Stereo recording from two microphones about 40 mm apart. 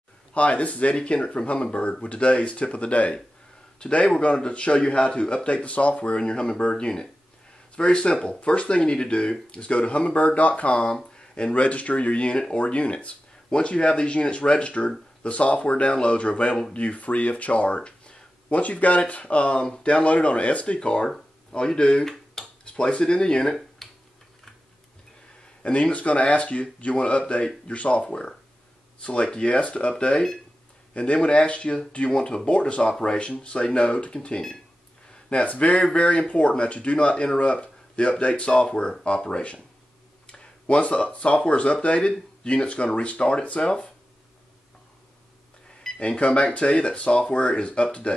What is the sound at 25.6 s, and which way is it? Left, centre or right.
Speech, left.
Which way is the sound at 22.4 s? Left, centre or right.
Centre.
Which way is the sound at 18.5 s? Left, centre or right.
Left.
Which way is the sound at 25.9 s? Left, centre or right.
Left.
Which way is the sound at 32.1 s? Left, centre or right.
Left.